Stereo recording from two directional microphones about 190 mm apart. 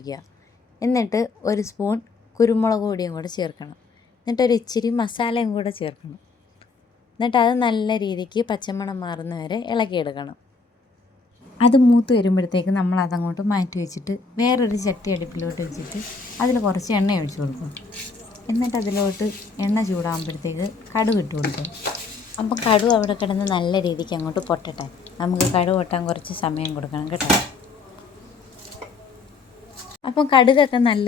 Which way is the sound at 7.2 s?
25° left (ahead or behind).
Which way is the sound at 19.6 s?
15° left (ahead or behind).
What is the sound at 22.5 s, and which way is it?
A woman's voice, 25° left (ahead or behind).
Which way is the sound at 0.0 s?
20° left (ahead or behind).